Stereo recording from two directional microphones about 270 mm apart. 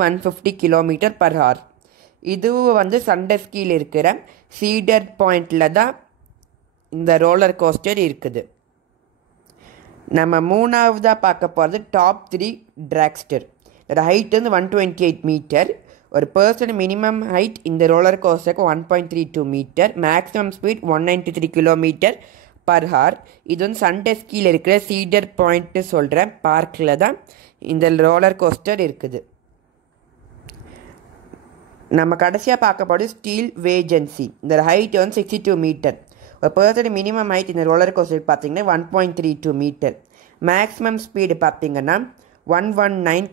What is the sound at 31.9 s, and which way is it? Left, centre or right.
Speech, right.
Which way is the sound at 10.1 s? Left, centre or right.
Right.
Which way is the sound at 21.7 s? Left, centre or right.
Right.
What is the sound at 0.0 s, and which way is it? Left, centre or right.
A woman's voice, right.